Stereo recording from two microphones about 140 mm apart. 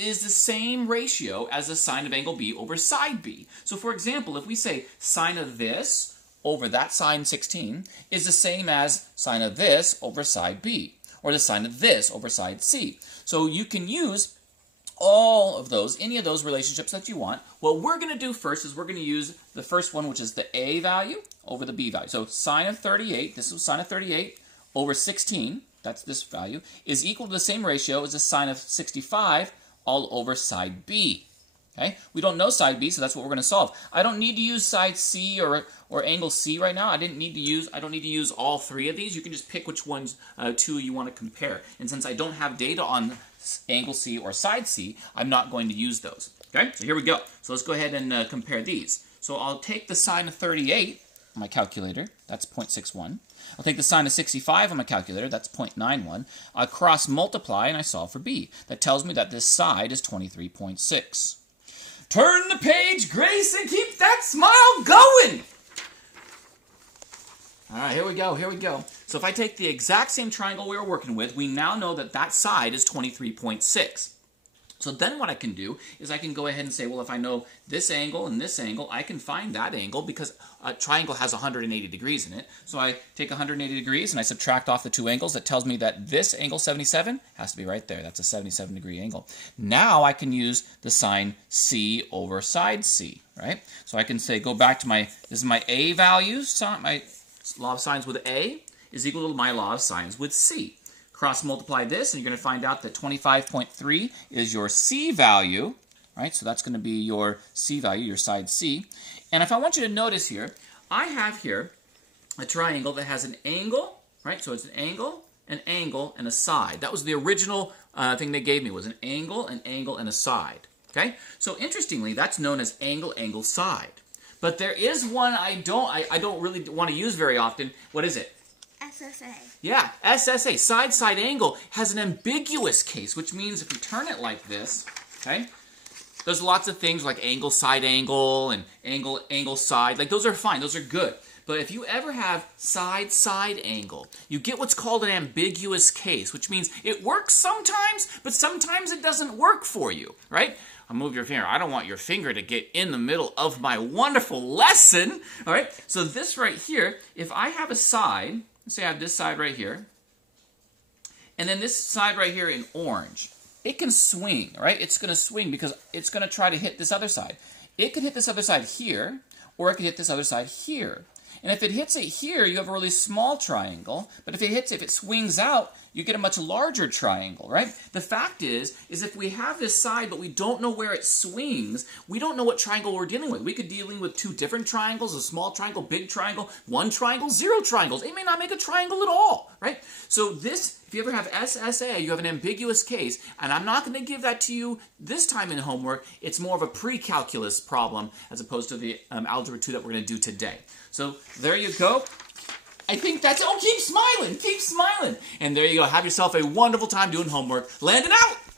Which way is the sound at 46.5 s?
15° left (ahead or behind).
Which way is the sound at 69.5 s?
20° left (ahead or behind).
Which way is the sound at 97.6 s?
20° left (ahead or behind).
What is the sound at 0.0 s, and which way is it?
Speech, 15° left (ahead or behind).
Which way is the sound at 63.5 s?
20° left (ahead or behind).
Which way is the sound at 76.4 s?
5° left (ahead or behind).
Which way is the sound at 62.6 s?
90° left.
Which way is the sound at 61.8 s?
35° left (ahead or behind).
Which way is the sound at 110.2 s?
15° left (ahead or behind).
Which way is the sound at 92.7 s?
35° left (ahead or behind).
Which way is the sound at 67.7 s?
25° left (ahead or behind).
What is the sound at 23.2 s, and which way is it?
Speech, 20° left (ahead or behind).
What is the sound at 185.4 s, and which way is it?
A woman's voice, 25° left (ahead or behind).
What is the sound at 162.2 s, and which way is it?
A woman's voice, 20° left (ahead or behind).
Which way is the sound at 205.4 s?
35° left (ahead or behind).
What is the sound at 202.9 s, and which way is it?
A woman's voice, 35° left (ahead or behind).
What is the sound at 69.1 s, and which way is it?
Speech, 20° left (ahead or behind).